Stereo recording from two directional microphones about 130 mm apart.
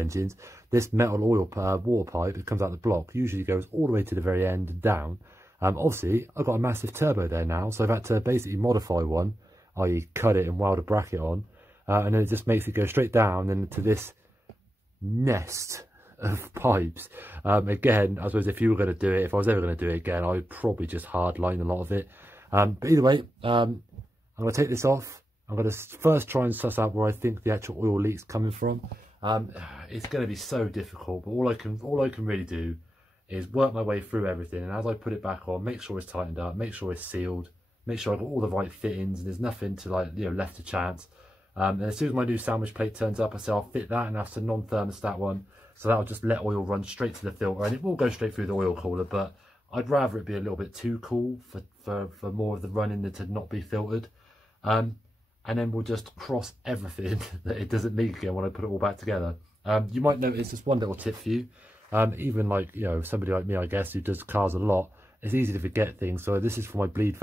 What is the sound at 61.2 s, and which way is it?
Speech, centre (ahead or behind).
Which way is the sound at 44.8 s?
5° right (ahead or behind).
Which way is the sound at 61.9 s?
15° right (ahead or behind).